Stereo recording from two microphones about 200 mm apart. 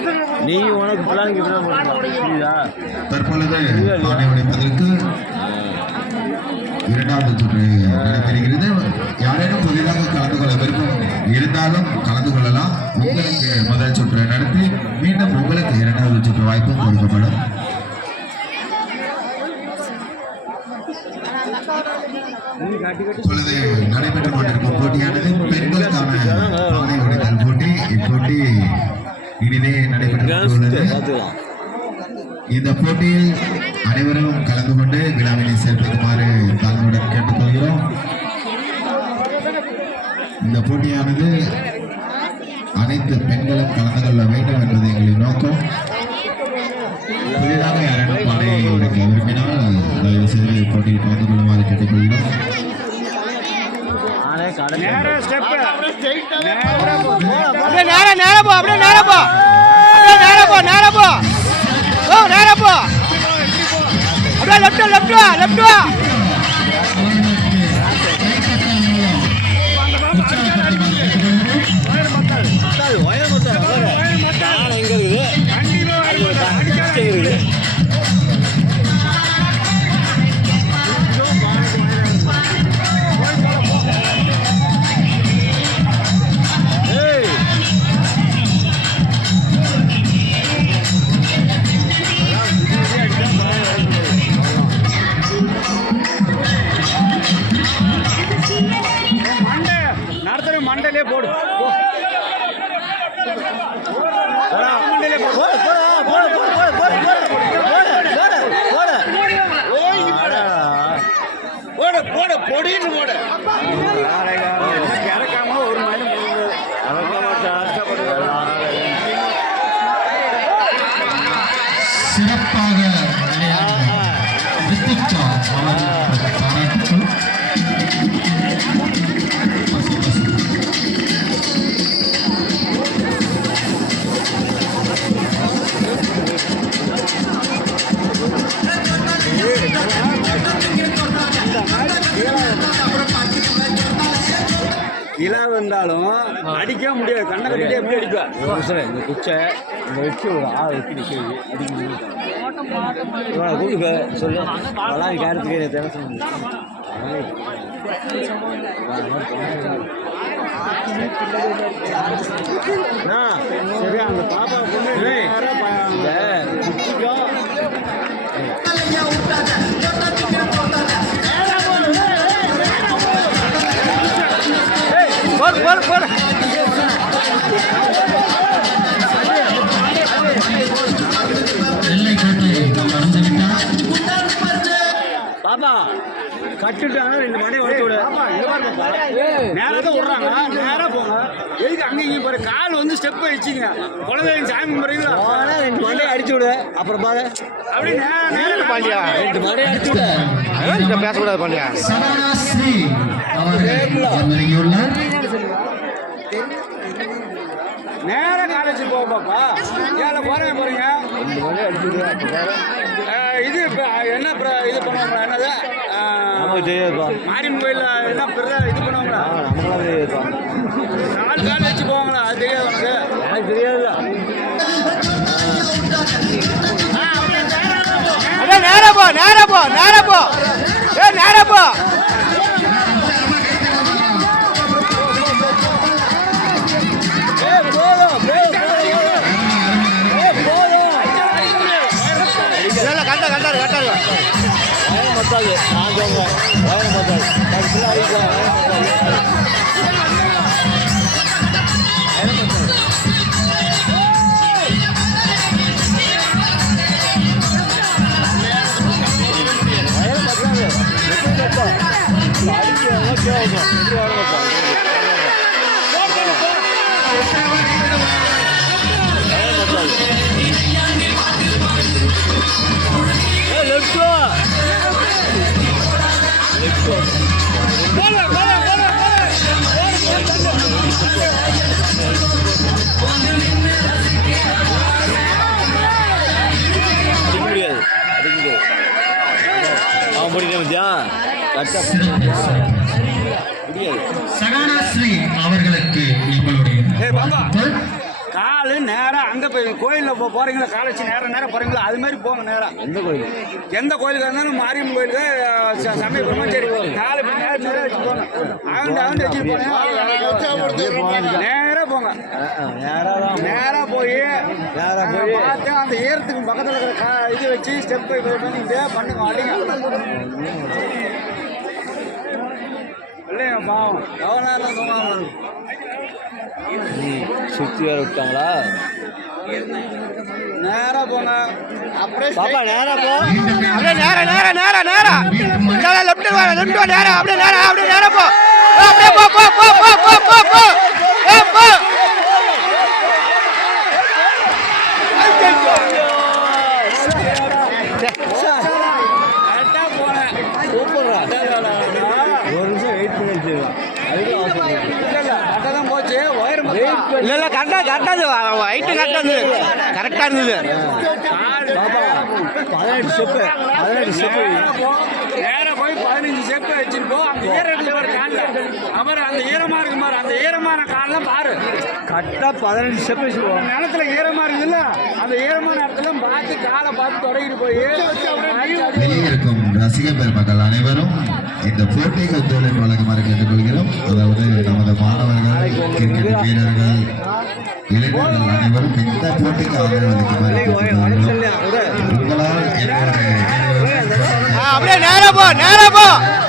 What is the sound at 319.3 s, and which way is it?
A man's voice, 60° left (ahead or behind).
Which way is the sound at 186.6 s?
70° left (ahead or behind).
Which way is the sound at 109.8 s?
75° left (ahead or behind).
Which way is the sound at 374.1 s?
60° left (ahead or behind).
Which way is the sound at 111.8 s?
60° left (ahead or behind).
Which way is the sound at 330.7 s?
55° left (ahead or behind).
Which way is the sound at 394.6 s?
Centre (ahead or behind).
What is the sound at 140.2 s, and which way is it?
Music, 15° right (ahead or behind).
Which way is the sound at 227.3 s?
85° left.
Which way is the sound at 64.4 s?
Centre (ahead or behind).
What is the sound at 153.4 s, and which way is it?
A man's voice, 50° left (ahead or behind).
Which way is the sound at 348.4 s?
55° left (ahead or behind).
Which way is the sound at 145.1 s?
60° left (ahead or behind).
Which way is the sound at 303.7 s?
55° left (ahead or behind).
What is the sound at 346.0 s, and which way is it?
Crowd, 30° left (ahead or behind).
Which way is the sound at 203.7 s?
55° left (ahead or behind).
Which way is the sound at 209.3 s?
55° left (ahead or behind).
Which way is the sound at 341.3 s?
Centre (ahead or behind).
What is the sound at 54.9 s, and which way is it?
Speech, 65° left (ahead or behind).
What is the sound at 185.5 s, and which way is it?
Speech, 80° left.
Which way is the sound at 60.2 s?
Centre (ahead or behind).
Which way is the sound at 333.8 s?
5° left (ahead or behind).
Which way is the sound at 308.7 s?
60° left (ahead or behind).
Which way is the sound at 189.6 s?
85° left.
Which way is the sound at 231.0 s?
10° left (ahead or behind).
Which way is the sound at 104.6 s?
70° left (ahead or behind).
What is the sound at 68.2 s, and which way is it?
Music, 5° right (ahead or behind).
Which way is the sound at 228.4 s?
10° left (ahead or behind).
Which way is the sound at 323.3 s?
60° left (ahead or behind).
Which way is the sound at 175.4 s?
5° left (ahead or behind).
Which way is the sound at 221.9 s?
65° left (ahead or behind).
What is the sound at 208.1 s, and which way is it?
Chatter, 60° left (ahead or behind).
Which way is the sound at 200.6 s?
Centre (ahead or behind).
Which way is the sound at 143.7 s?
15° right (ahead or behind).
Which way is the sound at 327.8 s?
45° left (ahead or behind).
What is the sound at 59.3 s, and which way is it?
Baby cry, 60° left (ahead or behind).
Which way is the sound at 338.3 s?
50° left (ahead or behind).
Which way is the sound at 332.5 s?
40° left (ahead or behind).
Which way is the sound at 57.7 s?
Centre (ahead or behind).